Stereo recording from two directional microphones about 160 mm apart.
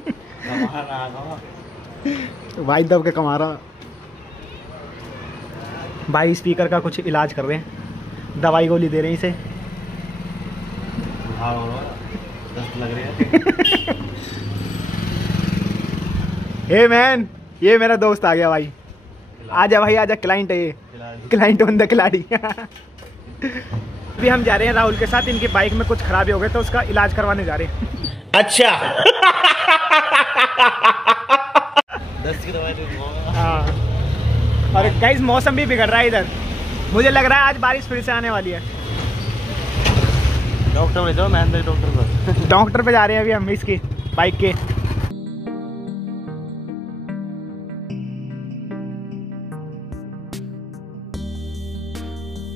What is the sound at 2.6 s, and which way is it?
A man's voice, 25° left (ahead or behind).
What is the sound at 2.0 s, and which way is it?
Speech, 40° left (ahead or behind).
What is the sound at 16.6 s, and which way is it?
Speech, 10° left (ahead or behind).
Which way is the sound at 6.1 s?
20° left (ahead or behind).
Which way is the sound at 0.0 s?
15° left (ahead or behind).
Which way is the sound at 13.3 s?
10° left (ahead or behind).